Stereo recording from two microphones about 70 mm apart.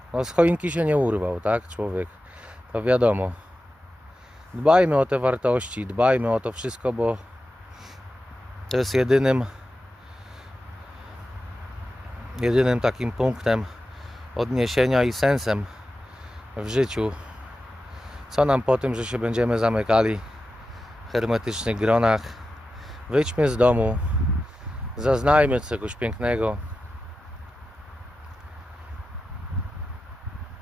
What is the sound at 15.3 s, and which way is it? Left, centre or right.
Speech, centre.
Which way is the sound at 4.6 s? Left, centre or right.
Centre.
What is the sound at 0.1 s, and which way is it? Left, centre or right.
Speech, centre.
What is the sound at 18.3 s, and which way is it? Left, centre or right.
Speech, centre.